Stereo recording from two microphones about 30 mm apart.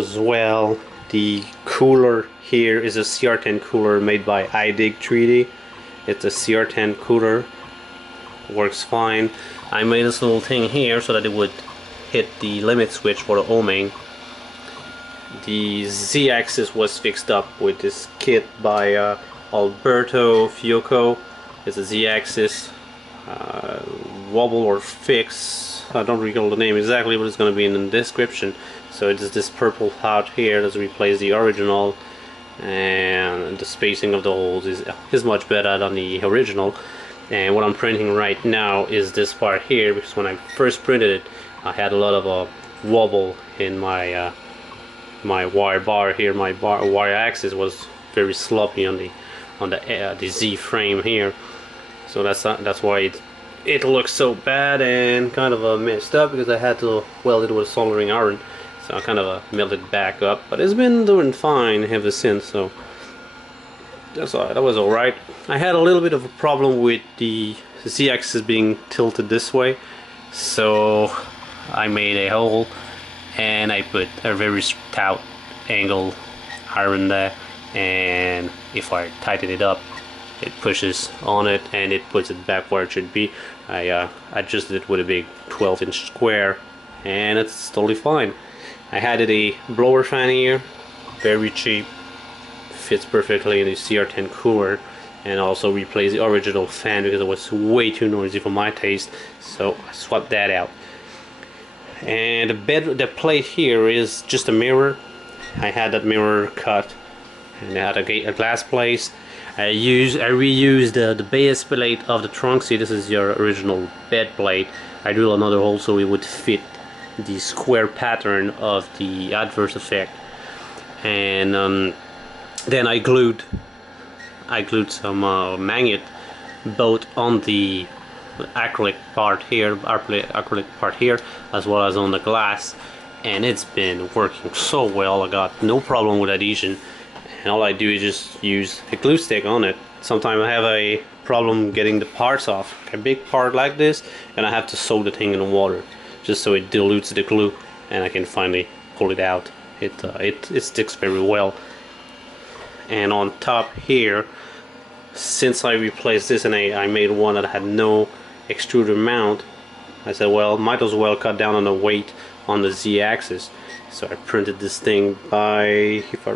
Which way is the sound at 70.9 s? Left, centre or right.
Centre.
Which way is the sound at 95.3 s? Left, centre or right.
Centre.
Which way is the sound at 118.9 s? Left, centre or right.
Centre.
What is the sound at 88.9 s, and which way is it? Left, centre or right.
Speech, centre.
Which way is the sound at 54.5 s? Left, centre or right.
Right.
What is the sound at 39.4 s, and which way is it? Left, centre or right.
Speech, centre.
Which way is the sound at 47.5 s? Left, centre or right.
Centre.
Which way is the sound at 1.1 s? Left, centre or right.
Centre.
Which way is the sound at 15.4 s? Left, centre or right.
Centre.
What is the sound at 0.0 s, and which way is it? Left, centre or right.
Speech, right.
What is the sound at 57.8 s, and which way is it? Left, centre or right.
Speech, right.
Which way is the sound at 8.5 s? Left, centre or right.
Centre.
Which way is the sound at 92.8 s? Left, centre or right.
Centre.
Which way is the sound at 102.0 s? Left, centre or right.
Centre.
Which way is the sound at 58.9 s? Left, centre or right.
Centre.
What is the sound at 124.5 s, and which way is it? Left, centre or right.
Speech, centre.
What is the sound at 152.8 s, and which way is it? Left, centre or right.
Speech, centre.